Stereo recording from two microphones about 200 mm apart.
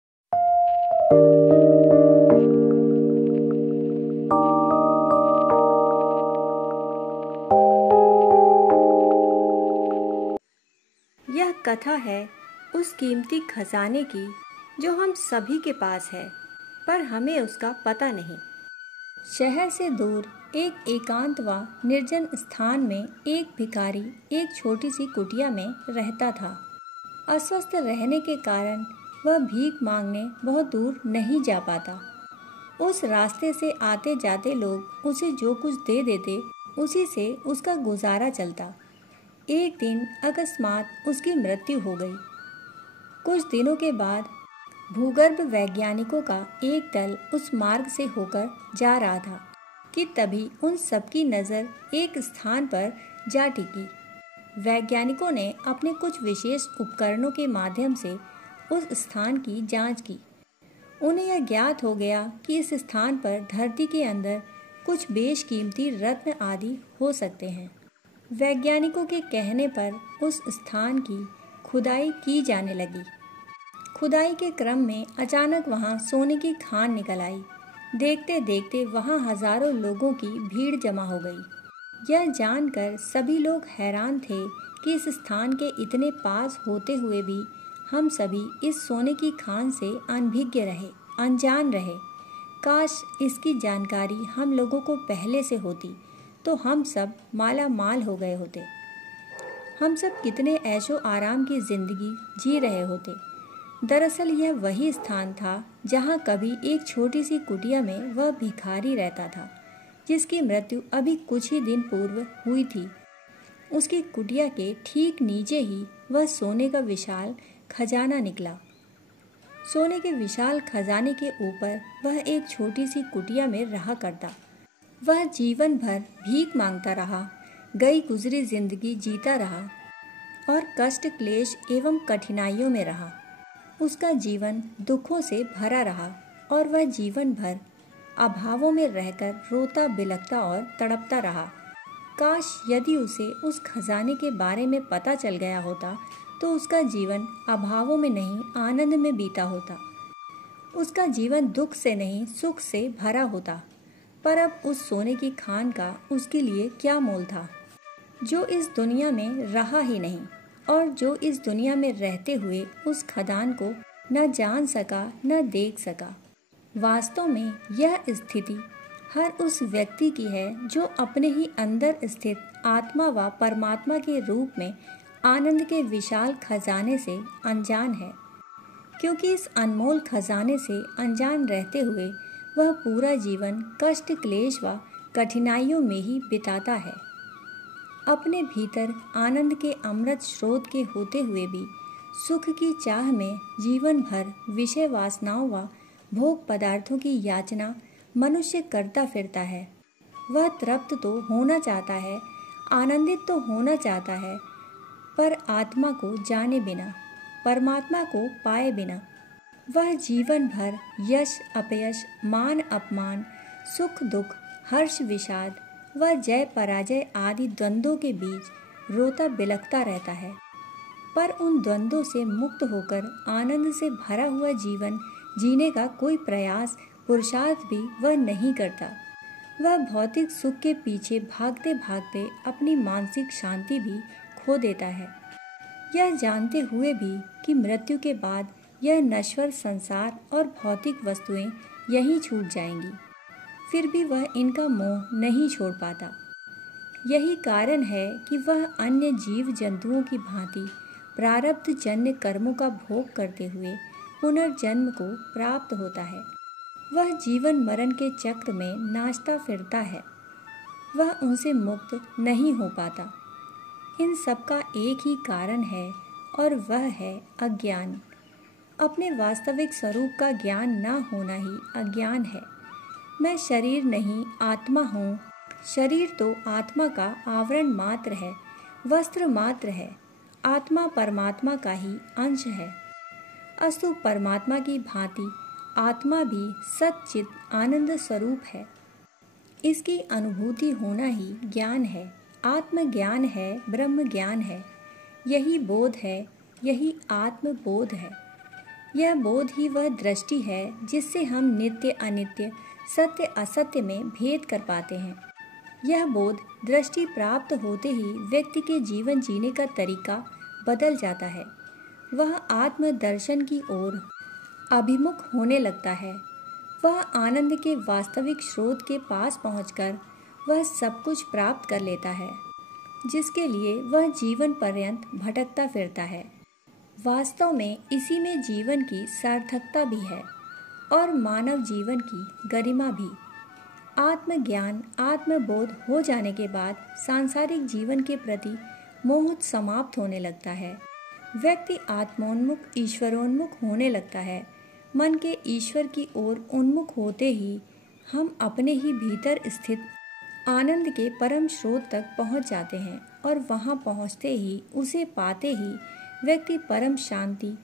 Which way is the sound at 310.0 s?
45° left (ahead or behind).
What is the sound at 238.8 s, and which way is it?
Speech, 45° left (ahead or behind).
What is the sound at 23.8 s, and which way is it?
Speech, 45° left (ahead or behind).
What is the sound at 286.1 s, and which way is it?
A woman's voice, 50° left (ahead or behind).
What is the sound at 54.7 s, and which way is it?
A woman's voice, 50° left (ahead or behind).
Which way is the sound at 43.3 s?
45° left (ahead or behind).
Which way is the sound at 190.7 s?
45° left (ahead or behind).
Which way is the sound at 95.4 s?
50° left (ahead or behind).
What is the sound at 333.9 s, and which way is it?
Speech, 50° left (ahead or behind).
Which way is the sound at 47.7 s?
45° left (ahead or behind).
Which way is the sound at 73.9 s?
45° left (ahead or behind).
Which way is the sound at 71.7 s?
45° left (ahead or behind).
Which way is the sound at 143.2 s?
50° left (ahead or behind).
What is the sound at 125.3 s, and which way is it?
Speech, 45° left (ahead or behind).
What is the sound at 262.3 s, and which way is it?
A woman's voice, 50° left (ahead or behind).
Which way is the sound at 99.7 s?
50° left (ahead or behind).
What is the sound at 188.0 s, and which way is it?
A woman's voice, 45° left (ahead or behind).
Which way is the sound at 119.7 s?
45° left (ahead or behind).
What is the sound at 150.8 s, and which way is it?
A woman's voice, 50° left (ahead or behind).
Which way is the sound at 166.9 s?
45° left (ahead or behind).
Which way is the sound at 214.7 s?
45° left (ahead or behind).